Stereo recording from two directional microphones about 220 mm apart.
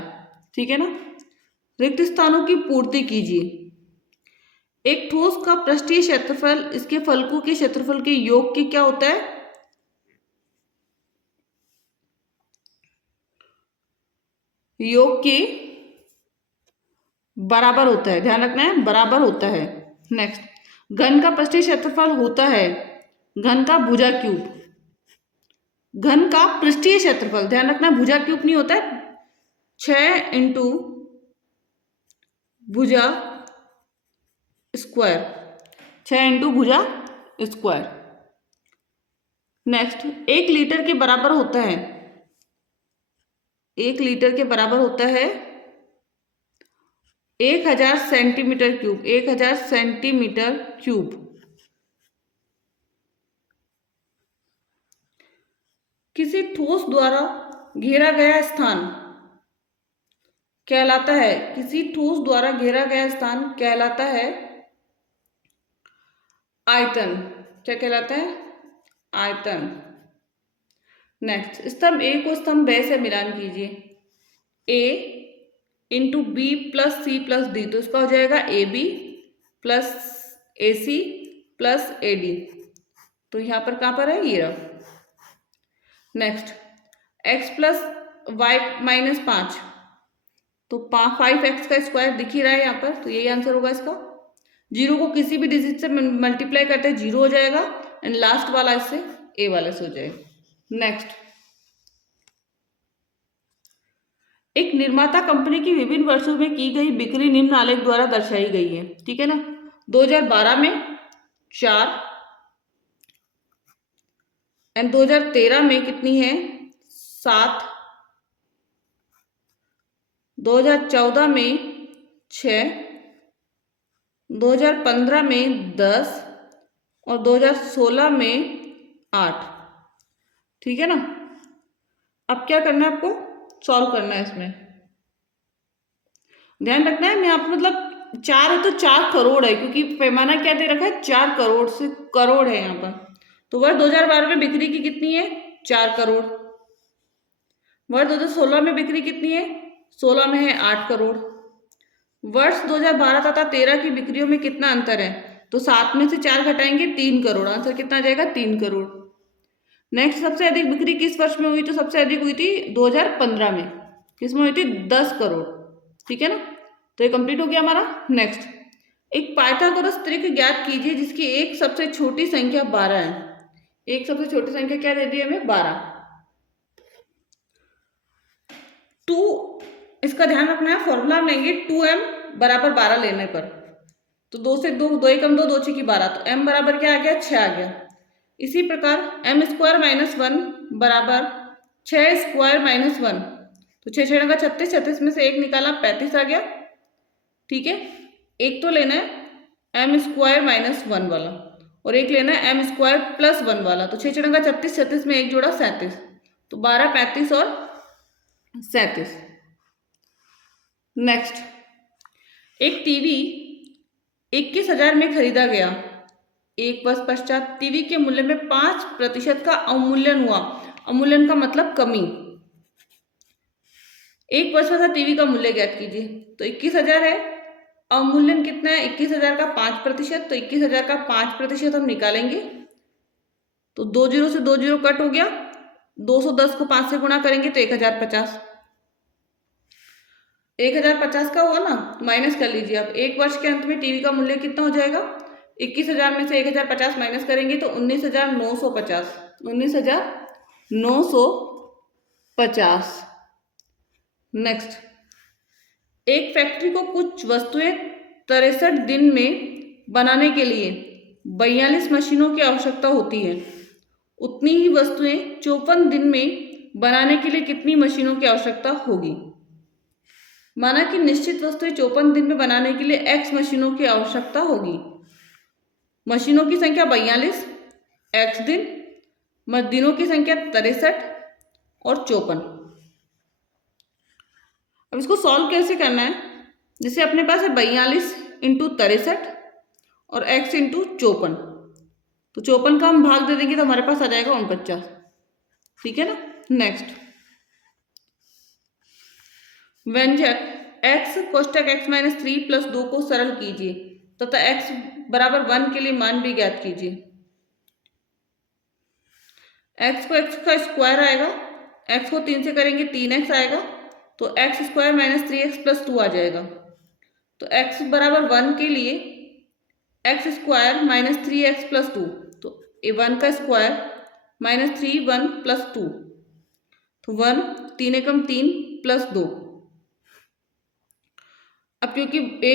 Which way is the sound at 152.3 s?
45° left (ahead or behind).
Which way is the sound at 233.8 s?
50° left (ahead or behind).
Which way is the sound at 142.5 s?
35° left (ahead or behind).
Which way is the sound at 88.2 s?
45° left (ahead or behind).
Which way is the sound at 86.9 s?
50° left (ahead or behind).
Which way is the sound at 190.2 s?
55° left (ahead or behind).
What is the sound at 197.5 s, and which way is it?
A woman's voice, 50° left (ahead or behind).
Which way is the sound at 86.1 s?
45° left (ahead or behind).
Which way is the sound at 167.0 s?
35° left (ahead or behind).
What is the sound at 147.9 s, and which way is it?
A woman's voice, 50° left (ahead or behind).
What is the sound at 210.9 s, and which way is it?
A woman's voice, 35° left (ahead or behind).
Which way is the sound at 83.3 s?
50° left (ahead or behind).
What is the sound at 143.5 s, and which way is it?
A woman's voice, 45° left (ahead or behind).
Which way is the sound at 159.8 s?
40° left (ahead or behind).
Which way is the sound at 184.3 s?
45° left (ahead or behind).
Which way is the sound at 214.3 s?
55° left (ahead or behind).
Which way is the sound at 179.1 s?
55° left (ahead or behind).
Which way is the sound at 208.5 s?
35° left (ahead or behind).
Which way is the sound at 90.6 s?
40° left (ahead or behind).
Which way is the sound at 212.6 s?
50° left (ahead or behind).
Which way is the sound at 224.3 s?
50° left (ahead or behind).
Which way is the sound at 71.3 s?
40° left (ahead or behind).